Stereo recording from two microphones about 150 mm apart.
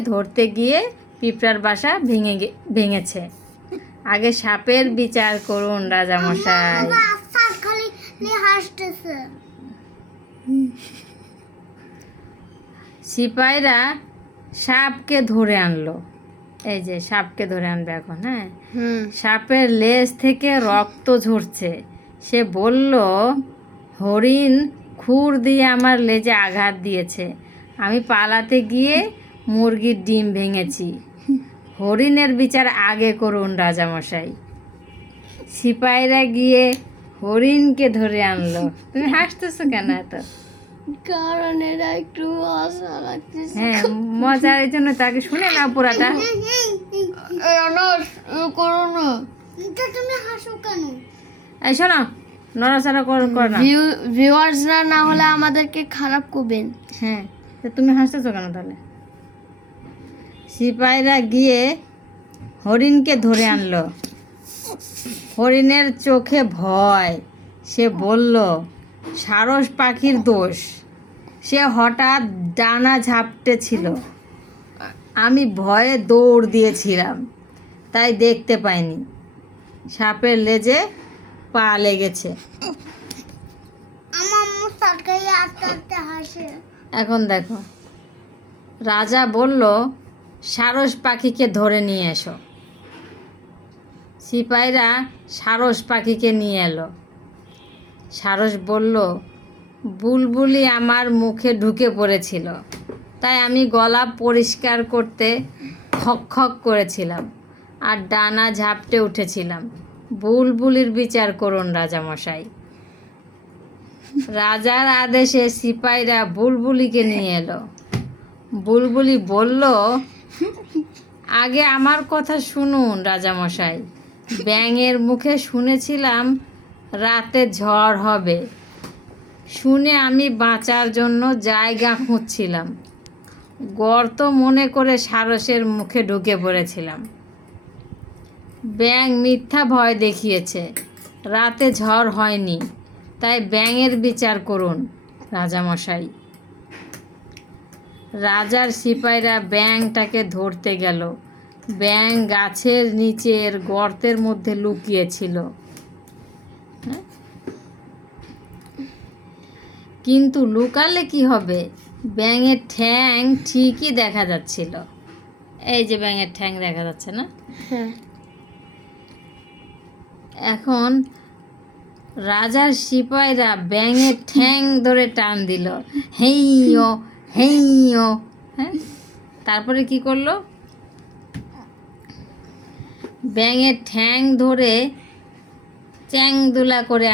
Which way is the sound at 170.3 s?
30° left (ahead or behind).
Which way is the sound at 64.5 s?
65° right (ahead or behind).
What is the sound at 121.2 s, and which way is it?
Speech, 25° left (ahead or behind).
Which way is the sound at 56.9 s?
20° left (ahead or behind).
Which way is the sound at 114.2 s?
25° left (ahead or behind).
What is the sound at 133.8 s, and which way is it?
Speech, 25° left (ahead or behind).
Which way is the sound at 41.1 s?
40° right (ahead or behind).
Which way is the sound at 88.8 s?
25° left (ahead or behind).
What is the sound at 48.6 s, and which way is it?
A child's voice, 55° right (ahead or behind).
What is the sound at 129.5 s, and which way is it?
Speech, 20° left (ahead or behind).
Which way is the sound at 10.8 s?
60° right (ahead or behind).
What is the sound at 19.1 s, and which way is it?
A woman's voice, 15° left (ahead or behind).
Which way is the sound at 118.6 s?
25° left (ahead or behind).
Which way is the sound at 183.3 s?
35° left (ahead or behind).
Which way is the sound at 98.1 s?
25° left (ahead or behind).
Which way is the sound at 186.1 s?
30° left (ahead or behind).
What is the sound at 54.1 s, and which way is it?
Speech, 65° right (ahead or behind).